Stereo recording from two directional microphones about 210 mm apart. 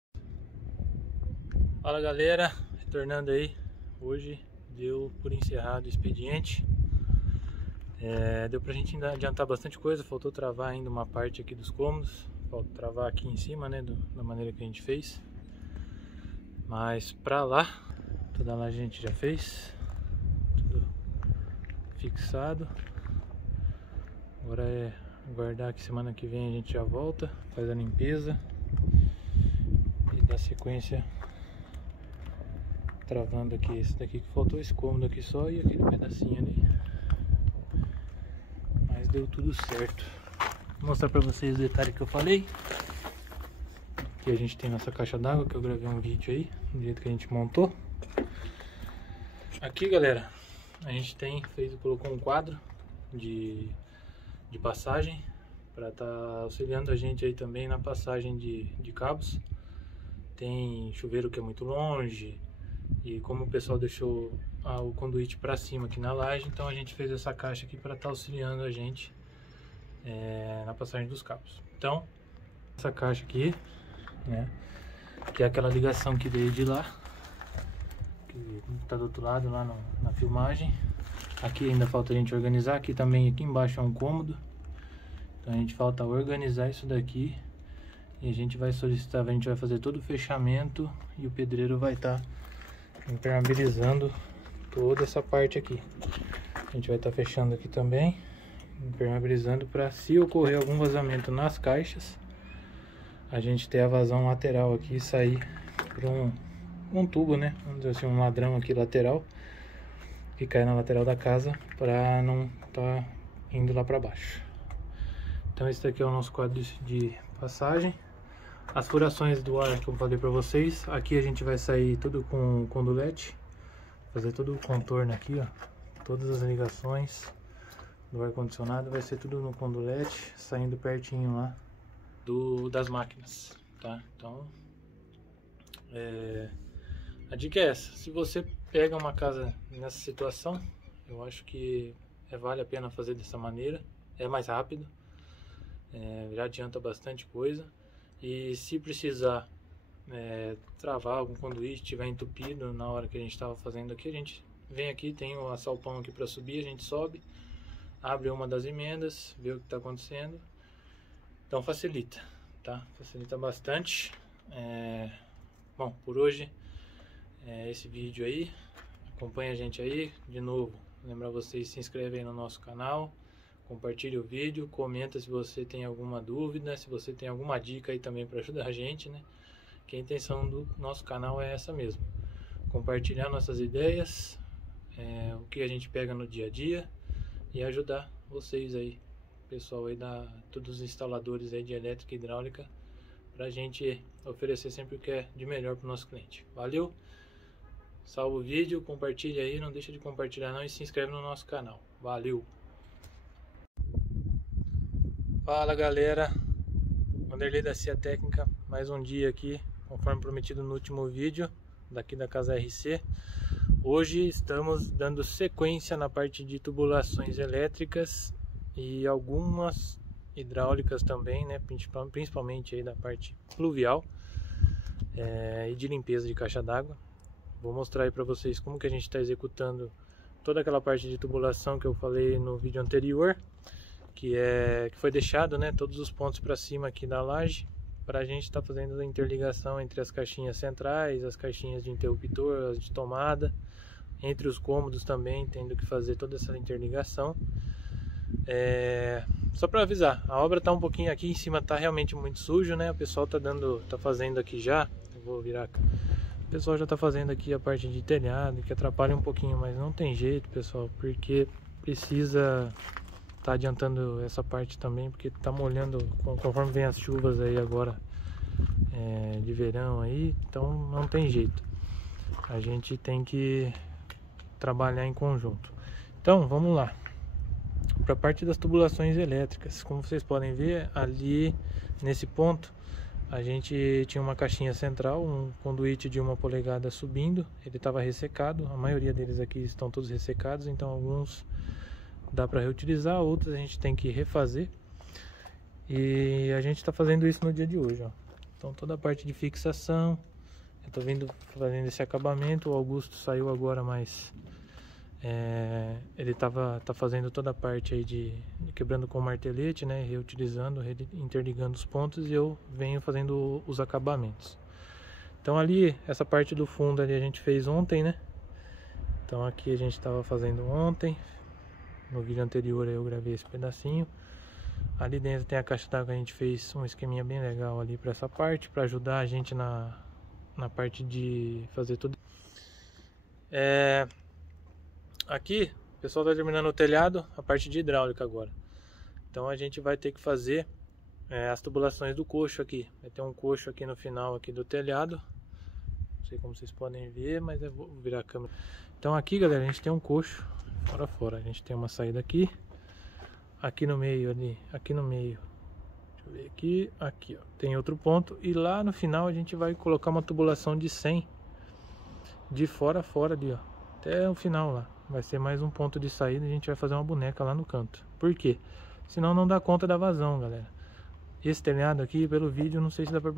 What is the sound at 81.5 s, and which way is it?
Speech, centre (ahead or behind).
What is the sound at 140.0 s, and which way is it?
Speech, 5° right (ahead or behind).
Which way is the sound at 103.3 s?
5° right (ahead or behind).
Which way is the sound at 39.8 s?
Centre (ahead or behind).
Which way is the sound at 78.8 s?
15° left (ahead or behind).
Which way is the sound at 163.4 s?
10° right (ahead or behind).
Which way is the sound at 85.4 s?
5° left (ahead or behind).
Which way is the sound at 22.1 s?
Centre (ahead or behind).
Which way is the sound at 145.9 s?
5° right (ahead or behind).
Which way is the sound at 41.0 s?
15° left (ahead or behind).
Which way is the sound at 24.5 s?
Centre (ahead or behind).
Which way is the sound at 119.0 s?
5° right (ahead or behind).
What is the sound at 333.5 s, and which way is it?
Speech, 5° right (ahead or behind).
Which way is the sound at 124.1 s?
15° left (ahead or behind).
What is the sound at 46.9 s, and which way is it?
Speech, 5° right (ahead or behind).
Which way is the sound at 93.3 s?
10° right (ahead or behind).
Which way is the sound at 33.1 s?
Centre (ahead or behind).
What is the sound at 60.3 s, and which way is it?
Speech, 5° right (ahead or behind).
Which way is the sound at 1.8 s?
5° right (ahead or behind).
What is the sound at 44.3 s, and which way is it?
Speech, centre (ahead or behind).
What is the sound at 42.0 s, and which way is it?
Speech, 10° right (ahead or behind).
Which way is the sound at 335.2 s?
Centre (ahead or behind).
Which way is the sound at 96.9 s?
5° right (ahead or behind).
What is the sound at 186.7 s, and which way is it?
Speech, 5° right (ahead or behind).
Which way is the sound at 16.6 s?
5° left (ahead or behind).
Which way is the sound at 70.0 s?
5° right (ahead or behind).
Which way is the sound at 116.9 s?
15° left (ahead or behind).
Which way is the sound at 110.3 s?
5° right (ahead or behind).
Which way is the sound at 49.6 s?
Centre (ahead or behind).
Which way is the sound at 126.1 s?
20° left (ahead or behind).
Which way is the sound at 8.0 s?
5° right (ahead or behind).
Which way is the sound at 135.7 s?
Centre (ahead or behind).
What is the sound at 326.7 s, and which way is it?
Speech, 5° right (ahead or behind).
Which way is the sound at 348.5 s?
5° right (ahead or behind).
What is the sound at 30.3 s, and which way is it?
Speech, 5° right (ahead or behind).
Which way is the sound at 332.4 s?
15° right (ahead or behind).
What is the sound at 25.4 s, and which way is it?
Speech, 5° right (ahead or behind).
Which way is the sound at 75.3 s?
5° right (ahead or behind).